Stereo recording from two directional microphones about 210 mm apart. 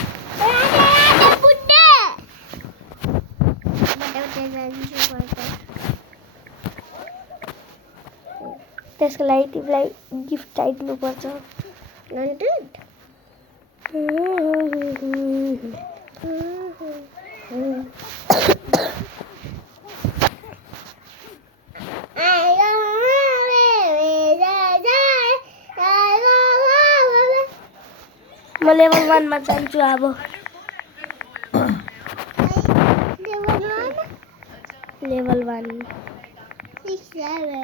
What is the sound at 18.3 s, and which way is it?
Cough, centre (ahead or behind).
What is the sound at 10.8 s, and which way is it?
Speech, 5° right (ahead or behind).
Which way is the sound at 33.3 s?
30° right (ahead or behind).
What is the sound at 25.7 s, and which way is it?
Child singing, 40° right (ahead or behind).